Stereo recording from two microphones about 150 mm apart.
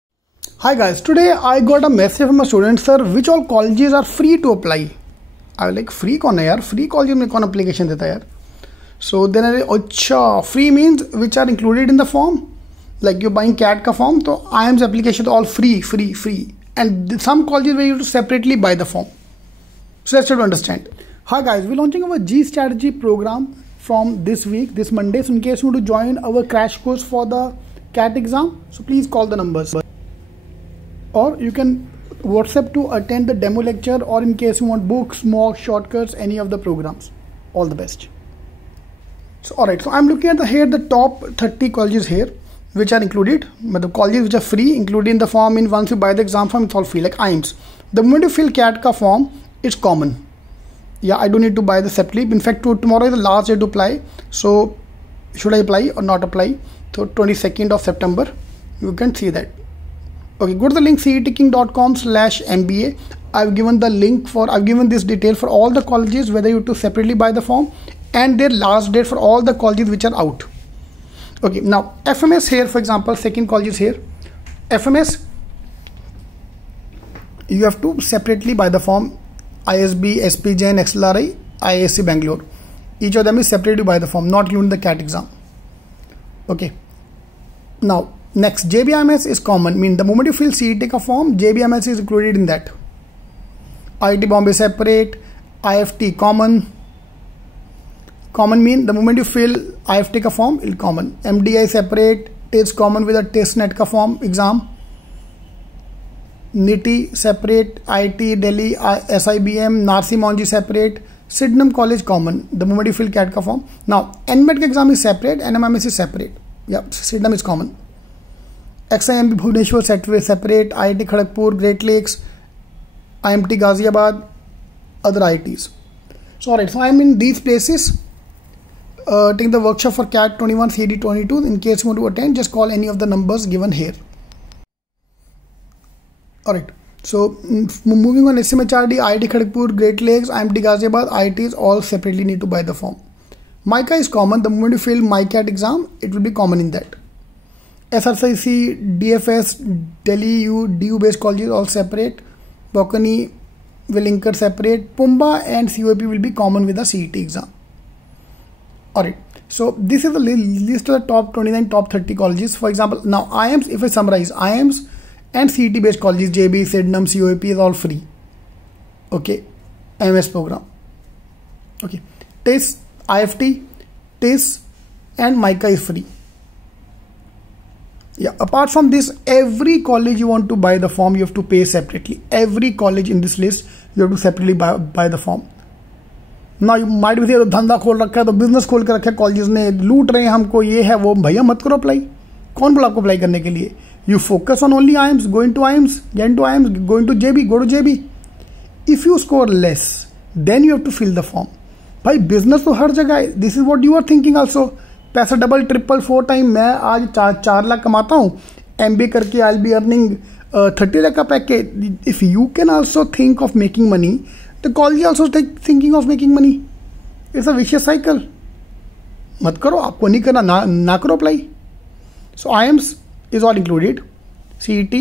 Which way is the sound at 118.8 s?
20° left (ahead or behind).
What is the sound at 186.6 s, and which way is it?
A woman's voice, 10° left (ahead or behind).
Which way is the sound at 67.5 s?
Centre (ahead or behind).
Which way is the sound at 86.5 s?
20° left (ahead or behind).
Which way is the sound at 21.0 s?
20° right (ahead or behind).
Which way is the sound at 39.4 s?
15° left (ahead or behind).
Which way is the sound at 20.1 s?
10° left (ahead or behind).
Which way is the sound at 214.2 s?
10° left (ahead or behind).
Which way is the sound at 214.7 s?
Centre (ahead or behind).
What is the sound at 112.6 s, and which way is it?
Speech, 15° left (ahead or behind).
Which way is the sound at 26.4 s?
5° right (ahead or behind).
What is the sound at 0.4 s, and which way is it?
Speech, 20° left (ahead or behind).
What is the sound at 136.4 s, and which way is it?
Speech, 25° left (ahead or behind).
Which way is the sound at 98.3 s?
10° left (ahead or behind).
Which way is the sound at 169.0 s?
15° left (ahead or behind).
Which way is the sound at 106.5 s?
20° left (ahead or behind).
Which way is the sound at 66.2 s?
5° right (ahead or behind).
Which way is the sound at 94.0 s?
20° left (ahead or behind).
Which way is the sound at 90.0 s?
10° left (ahead or behind).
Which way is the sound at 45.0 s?
5° left (ahead or behind).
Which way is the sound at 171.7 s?
15° left (ahead or behind).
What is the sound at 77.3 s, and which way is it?
Speech, 10° left (ahead or behind).